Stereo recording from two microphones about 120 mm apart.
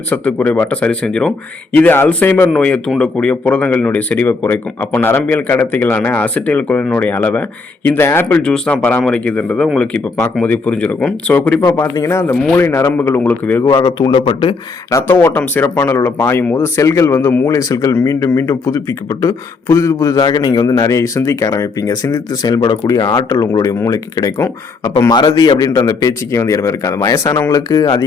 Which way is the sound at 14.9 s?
20° left (ahead or behind).